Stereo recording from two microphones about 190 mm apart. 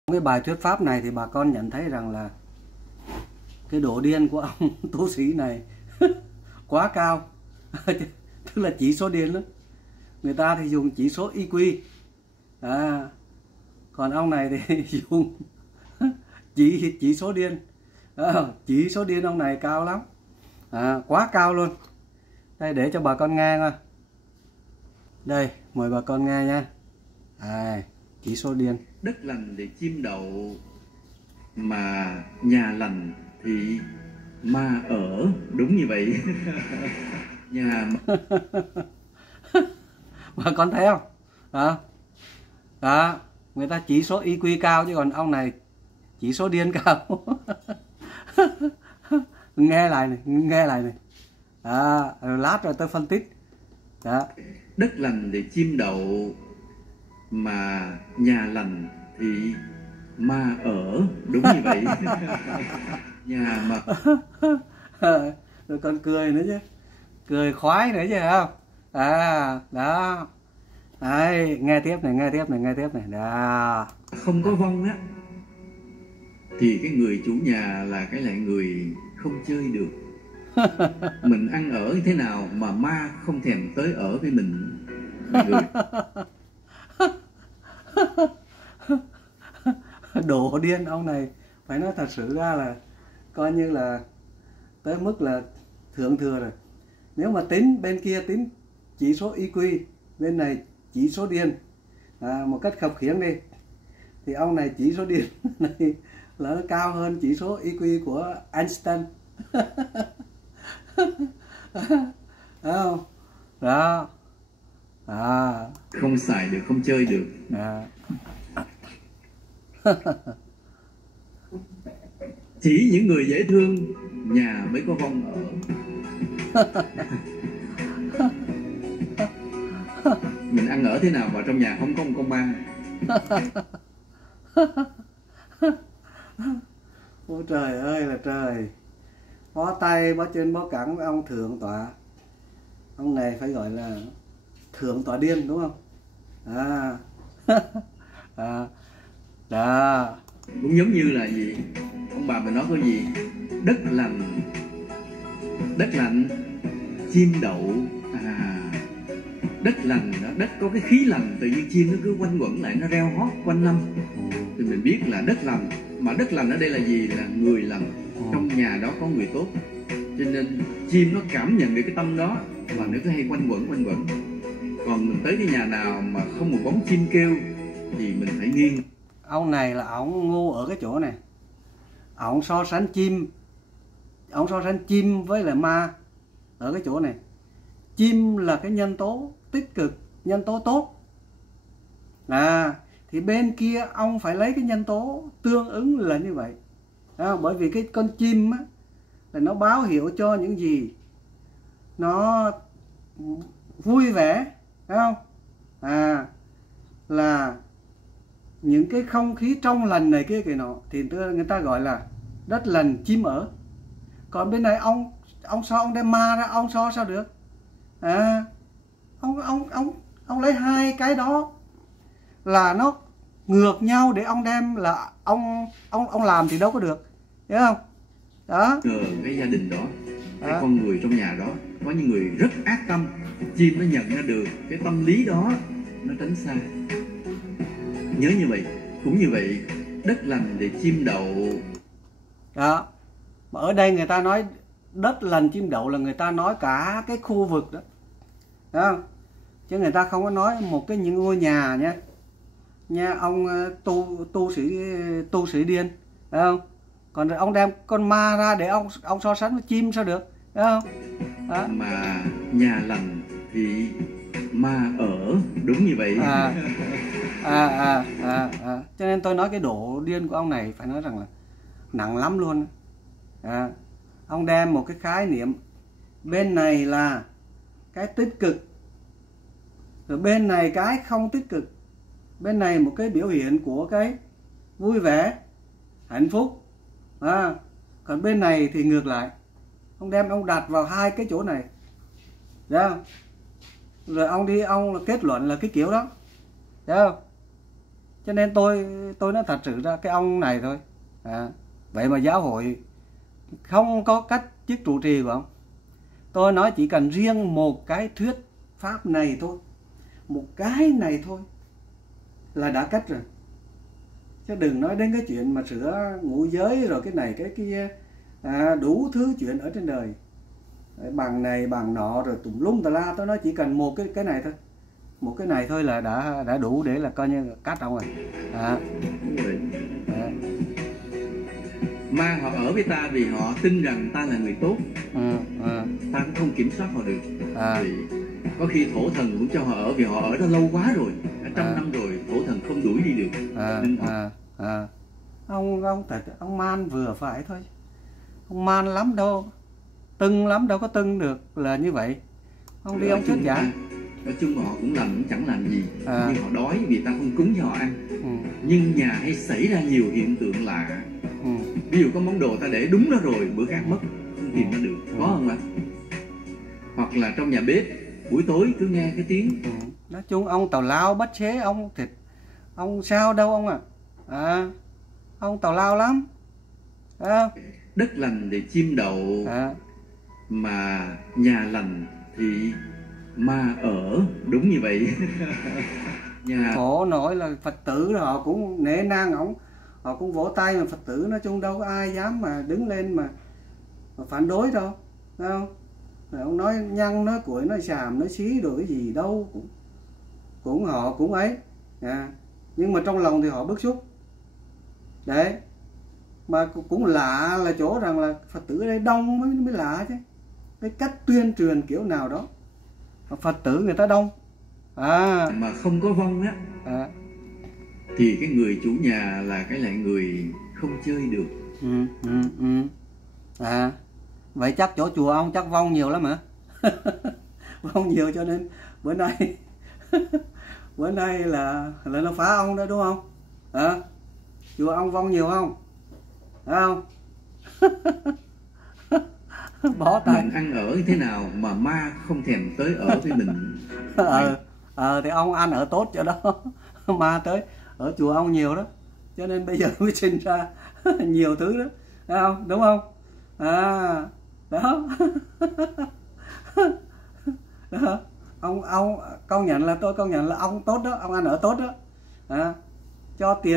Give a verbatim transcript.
Cái bài thuyết pháp này thì bà con nhận thấy rằng là cái độ điên của ông tu sĩ này quá cao. Tức là chỉ số điên lắm. Người ta thì dùng chỉ số i kiu, à, còn ông này thì dùng chỉ chỉ số điên. À, chỉ số điên ông này cao lắm, à, quá cao luôn. Đây để cho bà con nghe coi. Đây mời bà con nghe nha. À, chỉ số điên. Đất lành để chim đậu, mà nhà lành thì ma ở. Đúng như vậy. Nhà bà con thấy không? Đó. Đó, người ta chỉ số i kiu cao chứ còn ông này chỉ số điên cao. Nghe lại này, nghe lại này. À, lát rồi tôi phân tích. Đó. Đất lành để chim đậu, mà nhà lành thì ma ở. Đúng như vậy. Nhà mà rồi còn cười nữa chứ, cười khoái nữa chứ không? À đó. Đấy, nghe tiếp này, nghe tiếp này, nghe tiếp này. Đó. Không có vong á thì cái người chủ nhà là cái loại người không chơi được. Mình ăn ở như thế nào mà ma không thèm tới ở với mình. Người... Độ điên ông này phải nói thật sự ra là coi như là tới mức là thượng thừa rồi. Nếu mà tính bên kia tính chỉ số i kiu, bên này chỉ số điên, à, một cách khập khiễng đi, thì ông này chỉ số điên này là nó cao hơn chỉ số i kiu của Einstein. Không? Đó. À. Không xài được, không chơi được. À. Chỉ những người dễ thương nhà mới có vong ở. Mình ăn ở thế nào mà trong nhà không có một con ma. Ôi trời ơi là trời. Bó tay, bó chân, bó cẳng với ông thượng tọa. Ông này phải gọi là thượng tọa điên đúng không? À. À. Đó. Cũng giống như là gì? Ông bà mình nói có gì? Đất lành, đất lành, chim đậu. À, đất lành, đất có cái khí lành, tự nhiên chim nó cứ quanh quẩn lại, nó reo hót quanh năm. Thì mình biết là đất lành. Mà đất lành ở đây là gì? Là người lành. Trong nhà đó có người tốt, cho nên chim nó cảm nhận được cái tâm đó và nó cứ hay quanh quẩn quanh quẩn. Còn mình tới cái nhà nào mà không một bóng chim kêu thì mình phải nghiêng. Ông này là ổng ngu ở cái chỗ này, ổng so sánh chim, ổng so sánh chim với lại ma ở cái chỗ này. Chim là cái nhân tố tích cực, nhân tố tốt, à, thì bên kia ông phải lấy cái nhân tố tương ứng là như vậy. À, bởi vì cái con chim á, là nó báo hiệu cho những gì nó vui vẻ, phải không? À, là những cái không khí trong lành này kia kìa nọ, thì người ta gọi là đất lành chim ở. Còn bên này ông ông so ông đem ma ra, ông so sao được? À, ông ông ông ông lấy hai cái đó là nó ngược nhau để ông đem là ông ông ông làm thì đâu có được, hiểu không? Đó. Ở cái gia đình đó, cái à. con người trong nhà đó có những người rất ác tâm, chim nó nhận ra được cái tâm lý đó, nó tránh xa. Nhớ như vậy, cũng như vậy, đất lành để chim đậu. Đó. Mà ở đây người ta nói đất lành chim đậu là người ta nói cả cái khu vực đó. Đó. Chứ người ta không có nói một cái những ngôi nhà nha. Nha ông tu tu sĩ tu sĩ điên, phải không? Còn ông đem con ma ra để ông ông so sánh với chim sao được, phải không? Đó. Mà nhà lành thì ma ở, đúng như vậy. À, à, à, à, à. Cho nên tôi nói cái độ điên của ông này phải nói rằng là nặng lắm luôn. À. Ông đem một cái khái niệm, bên này là cái tích cực, rồi bên này cái không tích cực, bên này một cái biểu hiện của cái vui vẻ, hạnh phúc, à, còn bên này thì ngược lại. Ông đem ông đặt vào hai cái chỗ này, thấy không? Rồi ông đi ông kết luận là cái kiểu đó, thấy không? Cho nên tôi tôi nói thật sự ra cái ông này thôi. À, vậy mà giáo hội không có cách chức trụ trì của ông. Tôi nói chỉ cần riêng một cái thuyết pháp này thôi, một cái này thôi là đã cách rồi. Chứ đừng nói đến cái chuyện mà sửa ngũ giới rồi cái này cái kia, à, đủ thứ chuyện ở trên đời, bằng này bằng nọ rồi tùm lum tà la. Tôi nói chỉ cần một cái cái này thôi, một cái này thôi là đã đã đủ để là coi như cắt ông rồi. À. À. Ma họ ở với ta vì họ tin rằng ta là người tốt. À, à. Ta cũng không kiểm soát họ được. À. Thì có khi thổ thần cũng cho họ ở vì họ ở đó lâu quá rồi, cả trăm à. năm rồi, thổ thần không đuổi đi được. À, nên họ... à, à. Ông ông thật ông man vừa phải thôi, ông man lắm đâu, tưng lắm đâu có tưng được là như vậy. Ông đi ông chết giả. Nói chung họ cũng làm cũng chẳng làm gì, à. nhưng họ đói vì ta không cúng cho họ ăn. Ừ. Nhưng nhà hay xảy ra nhiều hiện tượng lạ. Ừ. Ví dụ có món đồ ta để đúng đó rồi, bữa khác mất, không tìm nó được, ừ. có không ạ? Hoặc là trong nhà bếp buổi tối cứ nghe cái tiếng. Ừ. Nói chung ông tào lao bắt chế ông thịt, ông sao đâu ông ạ? À. À, ông tào lao lắm. À. Đất lành để chim đậu, à. mà nhà lành thì ma ở, đúng như vậy. Nhà... khổ nổi là Phật tử họ cũng nể nang ổng, họ cũng vỗ tay, mà Phật tử nói chung đâu có ai dám mà đứng lên mà, mà phản đối đâu, thấy không? Rồi ông nói nhăn, nói củi, nói xàm, nói xí đồ cái gì đâu cũng cũng họ cũng ấy, à. nhưng mà trong lòng thì họ bức xúc đấy. Mà cũng lạ là chỗ rằng là Phật tử ở đây đông mới mới lạ chứ, cái cách tuyên truyền kiểu nào đó Phật tử người ta đông, à. mà không có vong á, à. thì cái người chủ nhà là cái loại người không chơi được. Ừ, ừ, ừ. À, vậy chắc chỗ chùa ông chắc vong nhiều lắm hả? Vong nhiều cho nên bữa nay bữa nay là là nó phá ông đó đúng không? À, chùa ông vong nhiều không? Phải không? Bỏ tay. Mình ăn ở như thế nào mà ma không thèm tới ở với mình? Ờ, ờ thì ông ăn ở tốt chỗ đó, ma tới ở chùa ông nhiều đó, cho nên bây giờ mới sinh ra nhiều thứ đó, thấy không? Đúng không? À, đó. Đó. Ông ông công nhận là tôi công nhận là ông tốt đó, ông ăn ở tốt đó, à, cho tiền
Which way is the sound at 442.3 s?
25° left (ahead or behind).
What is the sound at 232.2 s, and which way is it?
Speech, 5° left (ahead or behind).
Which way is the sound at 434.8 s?
10° right (ahead or behind).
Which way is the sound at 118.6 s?
10° right (ahead or behind).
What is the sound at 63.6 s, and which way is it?
Speech, 15° right (ahead or behind).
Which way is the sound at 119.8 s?
15° right (ahead or behind).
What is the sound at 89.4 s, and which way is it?
Speech, 5° right (ahead or behind).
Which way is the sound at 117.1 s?
10° right (ahead or behind).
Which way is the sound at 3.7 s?
10° right (ahead or behind).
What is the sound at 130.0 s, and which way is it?
Speech, 10° right (ahead or behind).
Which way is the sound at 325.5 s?
10° right (ahead or behind).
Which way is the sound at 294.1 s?
10° right (ahead or behind).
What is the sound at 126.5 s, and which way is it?
Speech, 15° right (ahead or behind).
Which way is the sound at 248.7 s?
5° right (ahead or behind).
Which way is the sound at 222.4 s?
5° right (ahead or behind).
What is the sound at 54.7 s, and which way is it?
Speech, 5° left (ahead or behind).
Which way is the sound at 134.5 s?
5° left (ahead or behind).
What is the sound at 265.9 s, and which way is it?
Speech, 5° left (ahead or behind).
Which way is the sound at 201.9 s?
10° right (ahead or behind).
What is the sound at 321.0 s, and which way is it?
Speech, 15° right (ahead or behind).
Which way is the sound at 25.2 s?
15° right (ahead or behind).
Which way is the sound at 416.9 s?
5° right (ahead or behind).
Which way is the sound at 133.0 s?
5° right (ahead or behind).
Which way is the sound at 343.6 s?
5° right (ahead or behind).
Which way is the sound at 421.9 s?
10° right (ahead or behind).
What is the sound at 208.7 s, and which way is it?
Speech, 5° right (ahead or behind).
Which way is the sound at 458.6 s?
15° right (ahead or behind).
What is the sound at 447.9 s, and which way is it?
Speech, 10° left (ahead or behind).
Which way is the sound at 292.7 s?
10° right (ahead or behind).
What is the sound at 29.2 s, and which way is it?
A man's voice, 10° left (ahead or behind).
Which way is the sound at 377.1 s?
10° right (ahead or behind).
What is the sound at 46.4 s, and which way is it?
Speech, 5° right (ahead or behind).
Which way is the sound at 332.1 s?
10° left (ahead or behind).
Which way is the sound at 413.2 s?
10° right (ahead or behind).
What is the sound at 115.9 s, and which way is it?
Speech, 5° left (ahead or behind).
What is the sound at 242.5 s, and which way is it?
Speech, centre (ahead or behind).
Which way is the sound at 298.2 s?
10° right (ahead or behind).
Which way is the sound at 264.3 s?
5° left (ahead or behind).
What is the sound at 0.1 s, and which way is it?
Speech, 10° right (ahead or behind).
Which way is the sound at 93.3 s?
10° right (ahead or behind).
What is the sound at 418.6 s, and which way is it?
Speech, 5° left (ahead or behind).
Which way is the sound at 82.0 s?
10° left (ahead or behind).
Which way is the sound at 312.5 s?
10° right (ahead or behind).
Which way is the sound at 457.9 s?
10° right (ahead or behind).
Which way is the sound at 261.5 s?
5° left (ahead or behind).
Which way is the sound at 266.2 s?
5° right (ahead or behind).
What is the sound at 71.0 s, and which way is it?
Speech, centre (ahead or behind).